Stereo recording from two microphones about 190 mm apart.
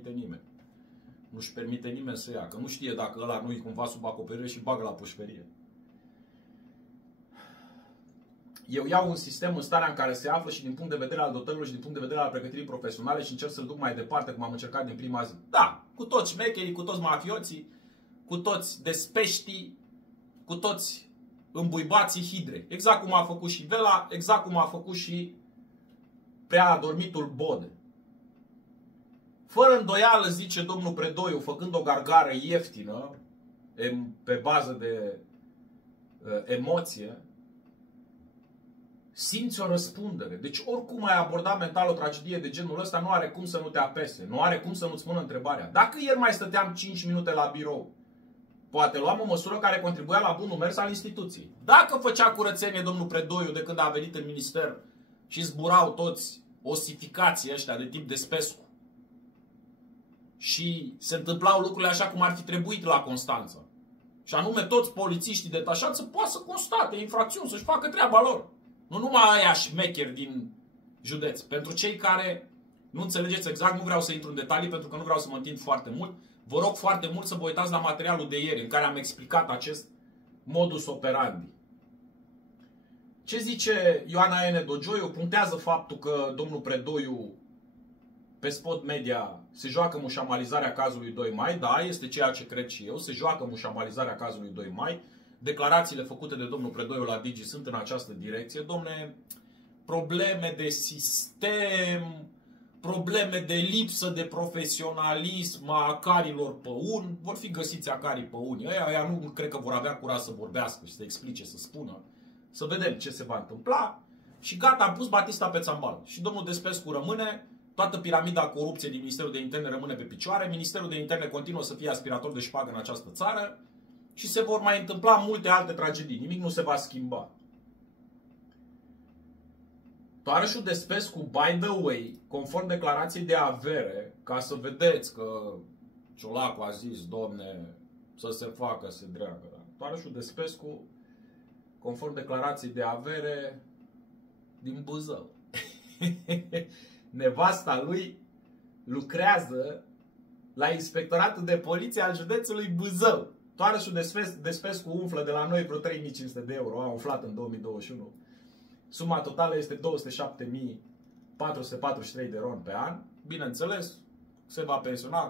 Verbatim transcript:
nimeni. Nu-și permite nimeni să ia, că nu știe dacă ăla nu-i cumva sub acoperire și bagă la pușcărie. Eu iau un sistem în starea în care se află și din punct de vedere al dotărilor și din punct de vedere al pregătirii profesionale și încerc să-l duc mai departe, cum am încercat din prima zi. Da, cu toți șmecherii, cu toți mafioții, cu toți despeștii, cu toți îmbuibații hidrei. Exact cum a făcut și Vela, exact cum a făcut și prea adormitul Bode. Fără îndoială, zice domnul Predoiu, făcând o gargară ieftină, pe bază de emoție, simți o răspundere. Deci oricum ai abordat mental o tragedie de genul ăsta, nu are cum să nu te apese, nu are cum să nu-ți pună întrebarea. Dacă ieri mai stăteam cinci minute la birou, poate luam o măsură care contribuia la bunul mers al instituției. Dacă făcea curățenie domnul Predoiu de când a venit în minister și zburau toți osificații ăștia de tip Despescu și se întâmplau lucrurile așa cum ar fi trebuit la Constanța, și anume toți polițiștii detașați să poată să constate infracțiuni, să-și facă treaba lor. Nu numai aia șmecheri din județ. Pentru cei care nu înțelegeți exact, nu vreau să intru în detalii pentru că nu vreau să mă întind foarte mult. Vă rog foarte mult să vă uitați la materialul de ieri în care am explicat acest modus operandi. Ce zice Ioana N. Dogioiu? Punctează faptul că domnul Predoiu pe Spot Media se joacă mușamalizarea cazului doi mai. Da, este ceea ce cred și eu. Se joacă mușamalizarea cazului doi mai. Declarațiile făcute de domnul Predoiu la Digi sunt în această direcție. Domne, probleme de sistem, probleme de lipsă de profesionalism a acarilor păuni. Vor fi găsiți acarii păuni. Aia, aia nu cred că vor avea curaj să vorbească și să explice, să spună. Să vedem ce se va întâmpla. Și gata, am pus Batista pe țambal. Și domnul Despescu rămâne. Toată piramida corupției din Ministerul de Interne rămâne pe picioare. Ministerul de Interne continuă să fie aspirator de șpagă în această țară. Și se vor mai întâmpla multe alte tragedii. Nimic nu se va schimba. Tovarășul Despescu, by the way, conform declarației de avere, ca să vedeți că Ciolacu a zis, domne, să se facă, se dreagă. Tovarășul Despescu, conform declarației de avere, din Buzău. Nevasta lui lucrează la Inspectoratul de Poliție al județului Buzău. Tovarășul Despescu umflă de la noi vreo trei mii cinci sute de euro, a umflat în două mii douăzeci și unu. Suma totală este două sute șapte mii patru sute patruzeci și trei de ron pe an. Bineînțeles, se va pensiona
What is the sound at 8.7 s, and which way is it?
A man's voice, 20° left (ahead or behind).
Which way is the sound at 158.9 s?
20° left (ahead or behind).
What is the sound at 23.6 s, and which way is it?
Speech, 25° left (ahead or behind).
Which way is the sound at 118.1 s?
25° left (ahead or behind).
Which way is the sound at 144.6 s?
20° left (ahead or behind).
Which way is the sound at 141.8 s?
20° left (ahead or behind).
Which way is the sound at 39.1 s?
20° left (ahead or behind).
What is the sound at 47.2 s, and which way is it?
A man's voice, 20° left (ahead or behind).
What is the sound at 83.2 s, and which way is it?
Speech, 20° left (ahead or behind).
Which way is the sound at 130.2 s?
20° left (ahead or behind).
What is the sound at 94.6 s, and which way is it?
Speech, 20° left (ahead or behind).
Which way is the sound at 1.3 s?
25° left (ahead or behind).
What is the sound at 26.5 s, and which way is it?
Speech, 20° left (ahead or behind).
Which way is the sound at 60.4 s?
25° left (ahead or behind).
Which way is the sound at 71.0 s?
25° left (ahead or behind).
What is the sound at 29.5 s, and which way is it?
Speech, 20° left (ahead or behind).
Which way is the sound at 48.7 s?
20° left (ahead or behind).